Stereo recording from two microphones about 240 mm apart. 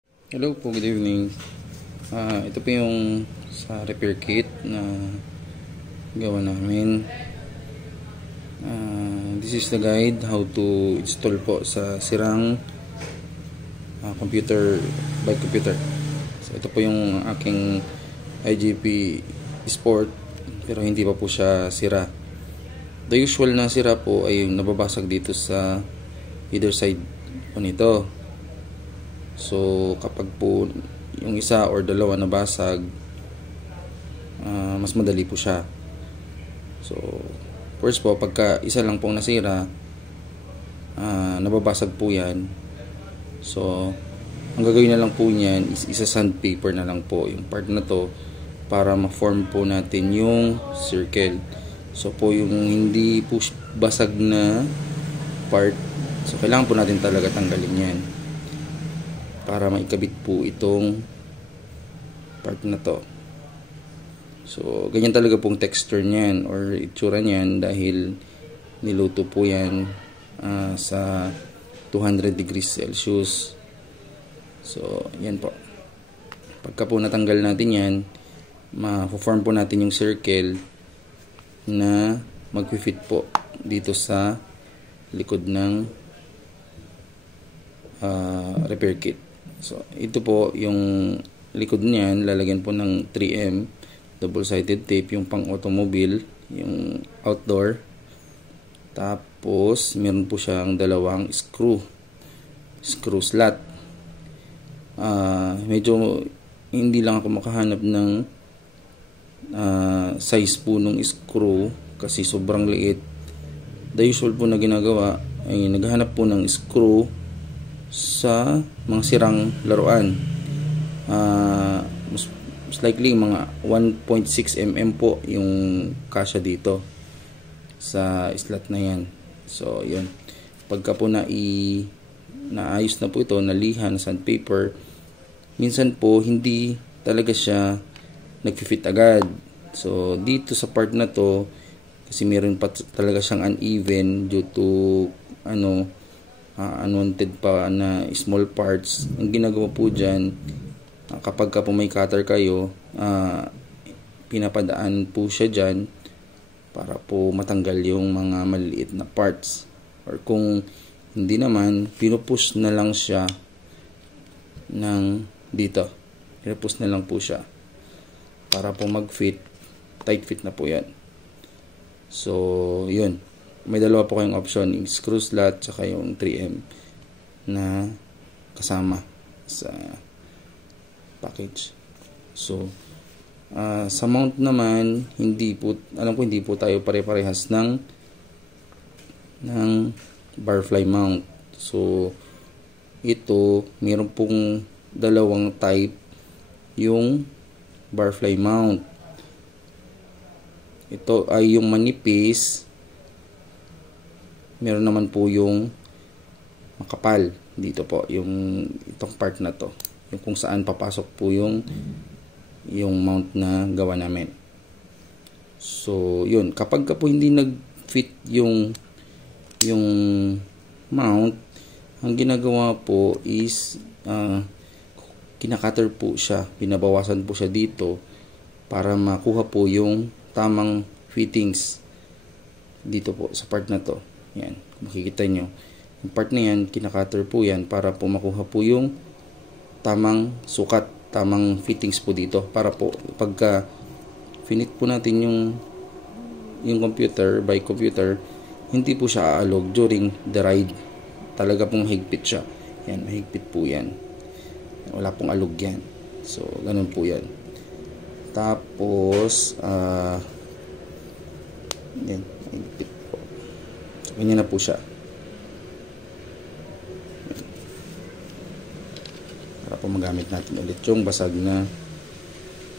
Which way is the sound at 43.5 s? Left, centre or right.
Right.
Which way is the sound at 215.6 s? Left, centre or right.
Right.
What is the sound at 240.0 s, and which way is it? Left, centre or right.
Speech, centre.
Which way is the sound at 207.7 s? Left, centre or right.
Centre.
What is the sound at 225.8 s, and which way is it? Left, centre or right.
Speech, right.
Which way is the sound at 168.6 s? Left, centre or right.
Right.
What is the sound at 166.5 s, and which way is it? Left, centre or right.
Speech, right.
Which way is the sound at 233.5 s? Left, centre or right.
Centre.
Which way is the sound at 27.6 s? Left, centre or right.
Right.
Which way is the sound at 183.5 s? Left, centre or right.
Centre.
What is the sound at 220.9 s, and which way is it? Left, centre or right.
Speech, centre.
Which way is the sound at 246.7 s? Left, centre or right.
Right.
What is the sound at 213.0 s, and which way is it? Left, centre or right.
Speech, centre.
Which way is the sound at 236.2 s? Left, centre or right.
Centre.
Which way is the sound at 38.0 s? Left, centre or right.
Right.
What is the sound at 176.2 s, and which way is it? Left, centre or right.
Speech, right.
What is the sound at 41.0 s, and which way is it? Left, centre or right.
Speech, right.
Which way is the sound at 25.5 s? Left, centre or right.
Centre.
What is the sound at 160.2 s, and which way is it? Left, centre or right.
Speech, centre.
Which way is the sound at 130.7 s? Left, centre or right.
Right.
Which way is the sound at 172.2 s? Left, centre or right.
Right.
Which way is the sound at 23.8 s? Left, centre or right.
Right.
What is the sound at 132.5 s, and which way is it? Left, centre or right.
Speech, centre.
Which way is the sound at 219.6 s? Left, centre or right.
Centre.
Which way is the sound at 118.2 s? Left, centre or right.
Centre.